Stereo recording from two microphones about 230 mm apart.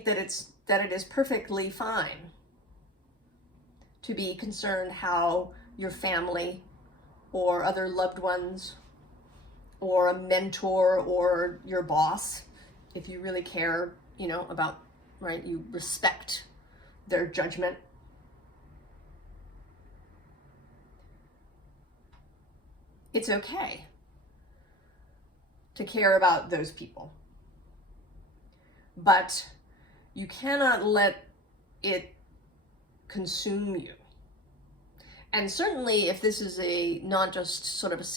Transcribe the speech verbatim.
that it's that it is perfectly fine to be concerned how your family or other loved ones or a mentor or your boss, if you really care, you know, about, right, you respect their judgment. It's okay to care about those people, but you cannot let it consume you. And certainly if this is a not just sort of a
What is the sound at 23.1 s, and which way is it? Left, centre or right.
A woman's voice, centre.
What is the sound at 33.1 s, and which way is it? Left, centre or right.
A woman's voice, centre.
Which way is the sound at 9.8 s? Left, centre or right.
Centre.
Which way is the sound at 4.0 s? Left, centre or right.
Centre.